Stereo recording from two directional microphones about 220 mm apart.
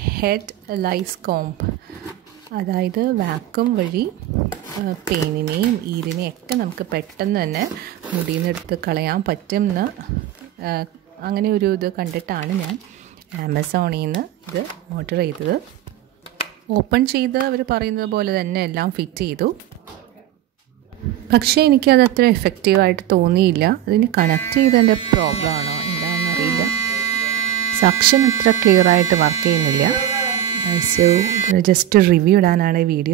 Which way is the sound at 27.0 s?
30° left (ahead or behind).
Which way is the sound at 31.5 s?
40° right (ahead or behind).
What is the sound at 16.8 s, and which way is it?
A woman's voice, 45° right (ahead or behind).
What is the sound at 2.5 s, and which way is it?
Speech, 45° right (ahead or behind).